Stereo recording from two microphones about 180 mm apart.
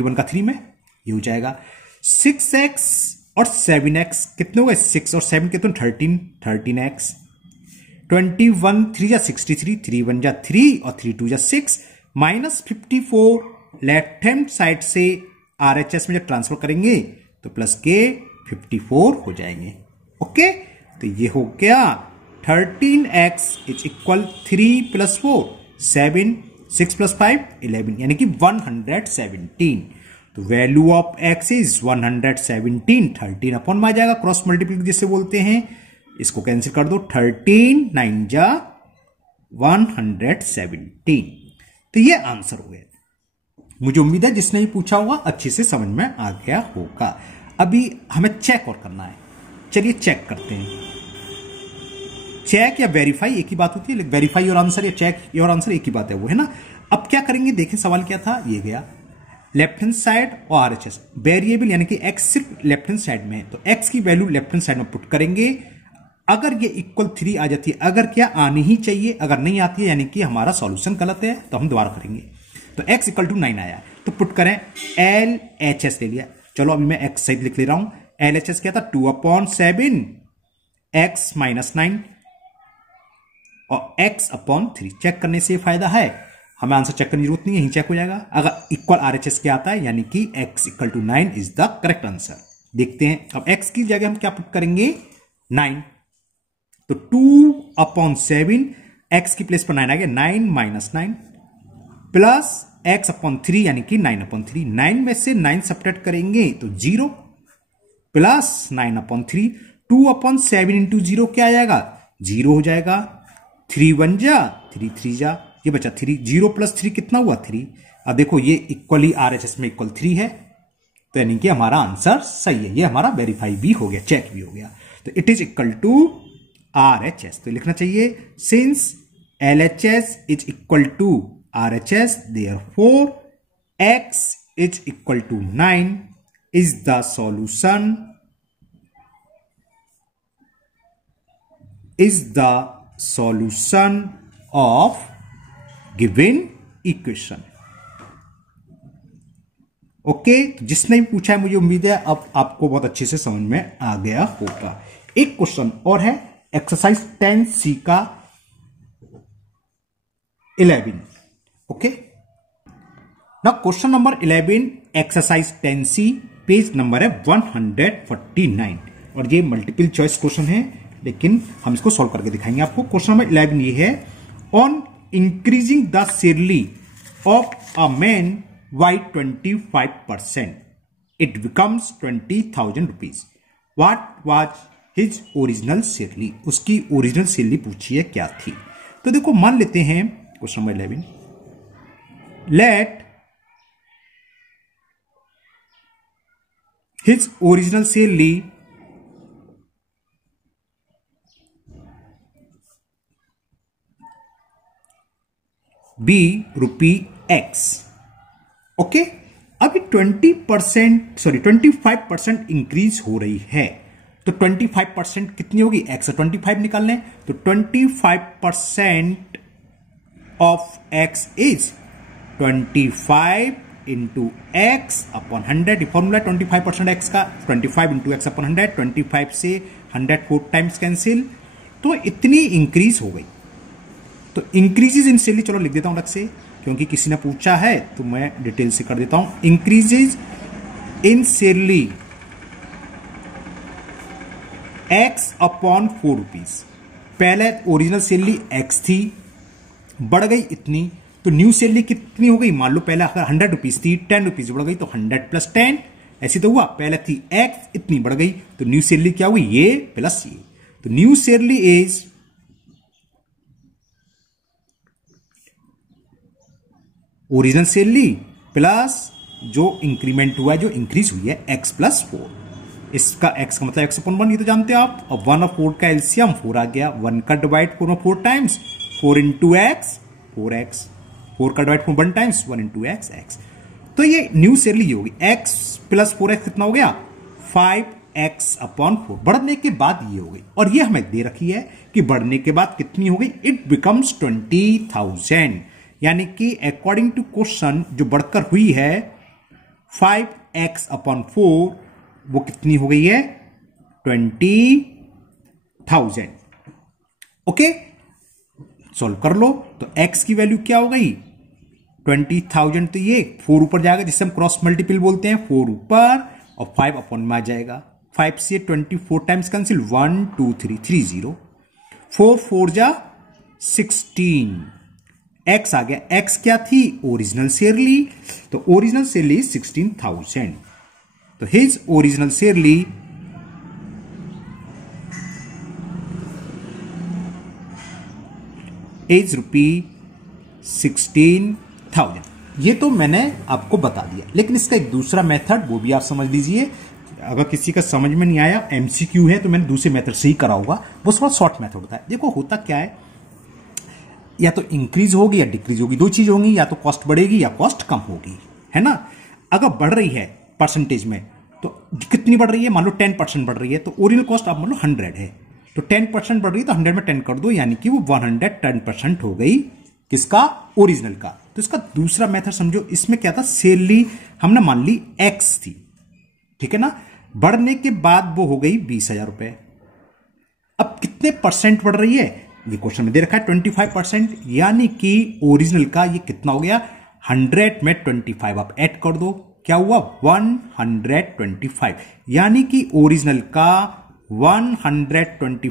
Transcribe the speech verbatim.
One का three में ये हो जाएगा सिक्स एक्स और सेवन एक्स कितने हो गए सिक्स और सेवन कितने thirteen thirteen x twenty one three जा सिक्सटी थ्री थ्री वन जा थ्री और थ्री टू जा six minus fifty four left hand side से आरएचएस में जब ट्रांसफर करेंगे तो प्लस के फिफ्टी फोर हो जाएंगे। ओके तो ये हो गया thirteen x is equal three plus four seven six plus five eleven यानी कि वन हंड्रेड सेवनटीन। तो value of x is one hundred seventeen thirteen upon में आ जाएगा क्रॉस मल्टीप्लिकेशन जिसे बोलते हैं इसको कैंसिल कर दो थर्टीन नाइन जा वन हंड्रेड सेवनटीन। तो ये आंसर हो गया। मुझे उम्मीद है जिसने भी पूछा होगा अच्छे से समझ में आ गया होगा। अभी हमें चेक और करना है, चलिए चेक करते हैं। चेक या वेरीफाई एक ही बात होती है, वेरीफाई और आंसर या चेक और आंसर एक ही बात है वो है ना। अब क्या करेंगे देखें सवाल क्या था, ये गया लेफ्ट हैंड साइड और आरएचएस वेरिएबल यानी कि एक्स सिर्फ लेफ्ट हैंड साइड में है तो एक्स की वैल्यू लेफ्ट हैंड साइड में पुट करेंगे। अगर ये इक्वल थ्री आ जाती है, अगर क्या आनी ही चाहिए, अगर नहीं आती है यानी कि हमारा सॉल्यूशन गलत है तो हम दोबारा करेंगे। तो x इक्वल टू नाइन आया तो पुट करें एल एच एस ले लिया। चलो अभी मैं x सहित लिख ले रहा हूं। एल एच एस क्या था two upon seven x minus nine और x अपॉन थ्री। चेक करने से फायदा है, हमें आंसर चेक करने की जरूरत नहीं है, यही चेक हो जाएगा। अगर इक्वल आरएचएस क्या आता है यानी कि x equal to nine is the correct answer. देखते हैं अब x की जगह हम क्या पुट करेंगे नाइन। तो टू अपॉन सेवन एक्स की प्लेस पर नाइन आ गया nine minus nine plus x upon three यानी कि नाइन अपॉन थ्री। नाइन में से नाइन सब्ट्रैक्ट करेंगे तो zero plus nine upon three. Two upon seven into zero क्या आ जाएगा जीरो हो जाएगा। थ्री वन जा थ्री थ्री जा ये बचा थ्री। जीरो प्लस थ्री कितना हुआ थ्री। अब देखो ये इक्वली आरएचएस में इक्वल थ्री है तो यानी कि हमारा आंसर सही है। ये हमारा वेरीफाई भी हो गया, चेक भी हो गया। तो it is equal to R H S. तो लिखना चाहिए since L H S is equal to R H S therefore x is equal to nine is the solution is the solution of given equation. Okay तो जिसने भी पूछा है मुझे उम्मीद है अब आपको बहुत अच्छे से समझ में आ गया होगा। एक क्वेश्चन और है एक्सरसाइज टेन सी का इलेवन। ओके ना question number eleven exercise ten सी पेज नंबर है वन हंड्रेड फोर्टी नाइन और ये मल्टीपल चॉइस क्वेश्चन है लेकिन हम इसको सॉल्व करके दिखाएंगे आपको। क्वेश्चन नंबर इलेवन ये है on increasing the salary of a man by twenty five percent it becomes twenty thousand rupees what was his original salary. उसकी ओरिजिनल सैलरी पूछी है क्या थी। तो देखो मान लेते हैं question number eleven late his original salary B रुपी एक्स। ओके, अभी twenty percent sorry twenty five percent increase हो रही है, तो ट्वेंटी फाइव परसेंट कितनी होगी, एक्स से ट्वेंटी फाइव निकाल लें, तो twenty five percent of x is twenty five into x upon hundred. Formula twenty five percent x का, twenty five into x upon hundred, twenty five से hundred four times cancel, तो इतनी increase हो गई। तो इंक्रीजेज इन cell, चलो लिख देता हूं अलग से क्योंकि किसी ने पूछा है तो मैं डिटेल से कर देता हूं। इंक्रीजेज इन Serli x upon four rupees. पहले ओरिजिनल सैलरी एक्स थी, बढ़ गई इतनी, तो न्यू सैलरी कितनी हो गई, मान लो पहले अगर हंड्रेड रुपीज थी, टेन रुपीज बढ़ गई तो हंड्रेड प्लस टेन, ऐसे तो हुआ। पहले थी एक्स, इतनी बढ़ गई, तो न्यू सैलरी क्या हुई, ये प्लस ये, तो new salary is original salary plus जो इंक्रीमेंट हुआ है, जो इंक्रीज हुई है, एक्स प्लस फोर। इसका एक्स का मतलब एक्स अपॉन वन, ये तो जानते हो आप। और वन और फोर का एलसीएम फोर आ गया, वन का डिवाइड फोर में four times, four into x four x, four का divide four one times, one into x x. तो ये न्यू सैलरी ये होगी, एक्स प्लस फोर एक्स कितना हो गया, फाइव एक्स अपॉन फोर। बढ़ने के बाद ये हो गई, और ये हमें दे रखी है कि बढ़ने के बाद कितनी हो गई, इट बिकम्स ट्वेंटी थाउजेंड। यानी कि अकॉर्डिंग टू क्वेश्चन जो बढ़कर हुई है फाइव एक्स अपॉन फोर, वो कितनी हो गई है, ट्वेंटी थाउजेंड। ओके, सॉल्व कर लो। तो x की वैल्यू क्या हो गई, ट्वेंटी थाउजेंड, तो ये फोर ऊपर जाएगा जिसे हम क्रॉस मल्टीपल बोलते हैं, फोर ऊपर और फाइव अपॉन में आ जाएगा। फाइव से twenty four times cancel, one two three, three zero, four four जा सिक्सटीन, x आ गया। x क्या थी, ओरिजिनल सैलरी, तो ओरिजिनल सैलरी सिक्सटीन थाउजेंड। तो his original salary is rupee sixteen thousand. ये तो मैंने आपको बता दिया, लेकिन इसका एक दूसरा मेथड, वो भी आप समझ लीजिए। अगर किसी का समझ में नहीं आया, एमसीक्यू है, तो मैंने दूसरे मेथड से ही कराऊंगा, वो थोड़ा शॉर्ट मेथड होता है। देखो होता क्या है, या तो इंक्रीज होगी या डिक्रीज होगी, दो चीज होंगी, या तो कॉस्ट बढ़ेगी या कॉस्ट कम होगी, है ना। अगर बढ़ रही है परसेंटेज में, तो कितनी बढ़ रही है, मान लो टेन परसेंट बढ़ रही है, तो ओरिजिनल कॉस्ट आप मान लो हंड्रेड है, तो टेन परसेंट बढ़ रही है तो हंड्रेड में टेन कर दो, यानी कि वो वन हंड्रेड टेन परसेंट हो गई, किसका, ओरिजिनल का। तो इसका दूसरा मेथड समझो, इसमें क्या था, सैलरी हमने मान ली एक्स थी, ठीक है ना, बढ़ने के बाद वो हो गई बीस हजार रुपए। अब कितने परसेंट बढ़ रही है, ये क्वेश्चन में दे रखा है ट्वेंटी फाइव परसेंट, यानी कि ओरिजिनल का ये कितना हो गया, हंड्रेड में ट्वेंटी फाइव आप ऐड कर दो, क्या हुआ, वन हंड्रेड ट्वेंटी फाइव, यानी कि ओरिजिनल का वन हंड्रेड ट्वेंटी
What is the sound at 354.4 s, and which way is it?
A man's voice, 40° right (ahead or behind).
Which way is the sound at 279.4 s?
45° right (ahead or behind).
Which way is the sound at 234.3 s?
40° right (ahead or behind).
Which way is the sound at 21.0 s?
45° right (ahead or behind).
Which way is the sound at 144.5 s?
40° right (ahead or behind).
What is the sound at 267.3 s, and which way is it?
Speech, 45° right (ahead or behind).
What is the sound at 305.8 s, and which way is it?
Speech, 45° right (ahead or behind).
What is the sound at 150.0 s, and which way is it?
Speech, 45° right (ahead or behind).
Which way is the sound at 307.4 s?
40° right (ahead or behind).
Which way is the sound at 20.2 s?
45° right (ahead or behind).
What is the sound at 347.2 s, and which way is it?
Speech, 45° right (ahead or behind).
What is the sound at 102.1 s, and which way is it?
Speech, 45° right (ahead or behind).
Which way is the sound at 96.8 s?
50° right (ahead or behind).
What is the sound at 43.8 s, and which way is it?
Speech, 40° right (ahead or behind).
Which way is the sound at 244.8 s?
45° right (ahead or behind).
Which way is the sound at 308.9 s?
45° right (ahead or behind).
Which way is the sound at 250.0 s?
40° right (ahead or behind).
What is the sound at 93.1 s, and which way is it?
Speech, 45° right (ahead or behind).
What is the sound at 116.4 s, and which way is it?
Speech, 45° right (ahead or behind).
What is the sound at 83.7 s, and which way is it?
Speech, 45° right (ahead or behind).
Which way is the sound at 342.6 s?
30° right (ahead or behind).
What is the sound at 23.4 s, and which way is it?
Speech, 45° right (ahead or behind).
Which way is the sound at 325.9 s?
45° right (ahead or behind).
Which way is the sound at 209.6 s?
50° right (ahead or behind).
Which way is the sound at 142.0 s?
50° right (ahead or behind).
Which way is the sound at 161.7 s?
35° right (ahead or behind).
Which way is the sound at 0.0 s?
40° right (ahead or behind).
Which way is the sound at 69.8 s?
40° right (ahead or behind).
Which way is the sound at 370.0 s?
30° right (ahead or behind).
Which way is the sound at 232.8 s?
45° right (ahead or behind).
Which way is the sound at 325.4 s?
45° right (ahead or behind).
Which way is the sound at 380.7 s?
40° right (ahead or behind).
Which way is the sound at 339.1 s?
45° right (ahead or behind).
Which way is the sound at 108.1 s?
45° right (ahead or behind).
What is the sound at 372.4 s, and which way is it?
Speech, 45° right (ahead or behind).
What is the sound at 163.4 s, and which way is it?
Speech, 35° right (ahead or behind).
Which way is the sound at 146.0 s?
45° right (ahead or behind).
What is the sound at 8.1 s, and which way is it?
Speech, 40° right (ahead or behind).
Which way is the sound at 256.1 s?
45° right (ahead or behind).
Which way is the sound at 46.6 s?
45° right (ahead or behind).